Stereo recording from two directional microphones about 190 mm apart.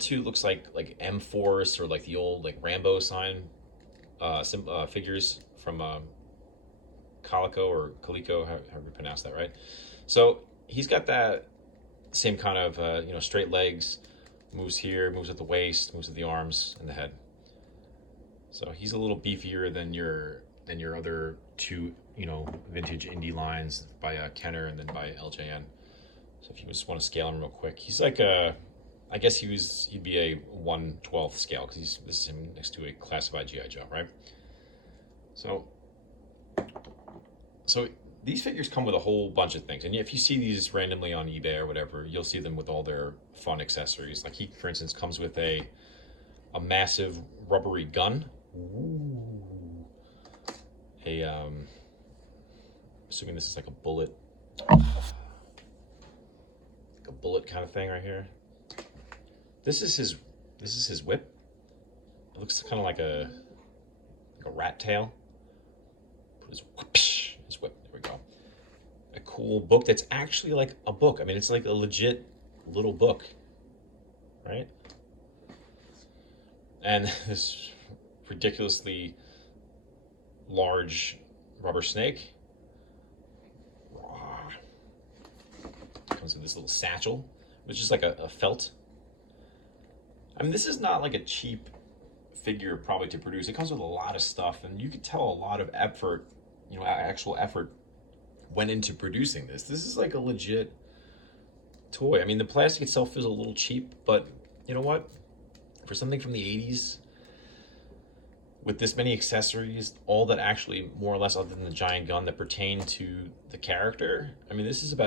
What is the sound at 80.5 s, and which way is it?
Speech, 30° right (ahead or behind).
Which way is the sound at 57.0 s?
25° right (ahead or behind).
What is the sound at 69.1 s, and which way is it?
Speech, 30° right (ahead or behind).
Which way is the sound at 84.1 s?
30° right (ahead or behind).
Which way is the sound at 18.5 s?
30° right (ahead or behind).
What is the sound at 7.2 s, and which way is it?
Speech, 35° right (ahead or behind).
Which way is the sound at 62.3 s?
30° right (ahead or behind).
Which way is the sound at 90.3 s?
30° right (ahead or behind).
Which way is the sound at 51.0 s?
30° right (ahead or behind).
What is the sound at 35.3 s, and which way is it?
Speech, 20° right (ahead or behind).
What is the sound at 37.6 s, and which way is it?
Speech, 30° right (ahead or behind).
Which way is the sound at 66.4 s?
30° right (ahead or behind).